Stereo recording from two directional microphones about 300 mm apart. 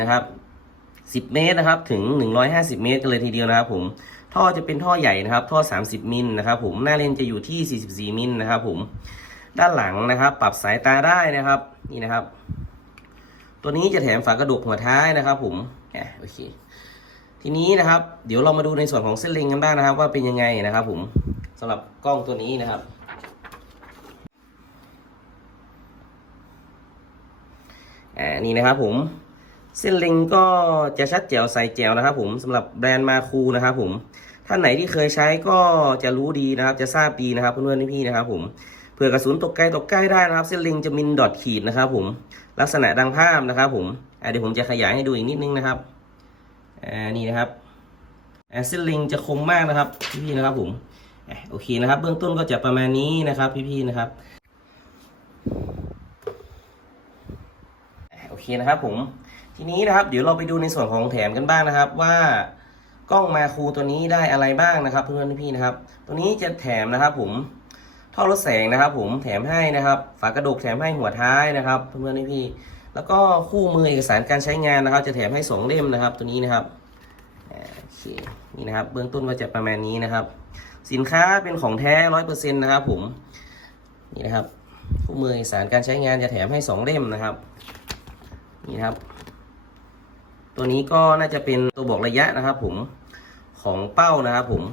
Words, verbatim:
นะครับสิบเมตรนะครับถึงหนึ่งร้อยห้าสิบเมตรกันเลยทีเดียวนะครับผมท่อจะเป็นท่อใหญ่นะครับท่อสามสิบมิลนะครับผมหน้าเลนจะอยู่ที่สี่สิบสี่มิลนะครับผมด้านหลังนะครับปรับสายตาได้นะครับนี่นะครับตัวนี้จะแถมฝากระดกหัวท้ายนะครับผมอ่ะโอเคทีนี้นะครับเดี๋ยวเรามาดูในส่วนของเส้นเล็งกันบ้างนะครับว่าเป็นยังไงนะครับผมสำหรับกล้องตัวนี้นะครับอ่านี่นะครับผมเส้นเล็งก็จะชัดแจ๋วใสแจ๋วนะครับผมสำหรับแบรนด์มาคูนะครับผมท่านไหนที่เคยใช้ก็จะรู้ดีนะครับจะทราบดีนะครับเพื่อนๆพี่ๆนะครับผมเผื่อกระสุนตกไกลตกใกล้ได้นะครับเส้นเล็งจะมินดอทขีดนะครับผมลักษณะดังภาพนะครับผมอ่าเดี๋ยวผมจะขยายให้ดูอีกนิดนึงนะครับอ่านี่นะครับอ่าเส้นเล็งจะคมมากนะครับพี่ๆนะครับผมอ่าโอเคนะครับเบื้องต้นก็จะประมาณนี้นะครับพี่ๆนะครับโอเคนะครับผมทีนี้นะครับเดี๋ยวเราไปดูในส่วนของแถมกันบ้างนะครับว่ากล้องมาคูตัวนี้ได้อะไรบ้างนะครับเพื่อนๆพี่ๆนะครับตัวนี้จะแถมนะครับผมท่อลดแสงนะครับผมแถมให้นะครับฝากระดกแถมให้หัวท้ายนะครับเพื่อนๆพี่ๆแล้วก็คู่มือเอกสารการใช้งานนะครับจะแถมให้สองเล่มนะครับตัวนี้นะครับโอเคนี่นะครับเบื้องต้นก็จะประมาณนี้นะครับสินค้าเป็นของแท้ ร้อยเปอร์เซ็นต์ นะครับผมนี่นะครับคู่มือเอกสารการใช้งานจะแถมให้สองเล่มนะครับนี่ครับตัวนี้ก็น่าจะเป็นตัวบอกระยะนะครับผมของเป้านะครับผม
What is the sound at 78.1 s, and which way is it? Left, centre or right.
Speech, centre.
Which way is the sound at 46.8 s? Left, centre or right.
Centre.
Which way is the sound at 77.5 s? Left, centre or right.
Centre.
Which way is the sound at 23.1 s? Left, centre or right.
Centre.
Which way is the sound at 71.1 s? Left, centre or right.
Centre.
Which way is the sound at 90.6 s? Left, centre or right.
Centre.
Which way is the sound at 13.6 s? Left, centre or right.
Centre.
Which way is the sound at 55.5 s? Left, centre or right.
Right.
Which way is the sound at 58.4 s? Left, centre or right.
Centre.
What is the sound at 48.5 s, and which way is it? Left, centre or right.
Speech, centre.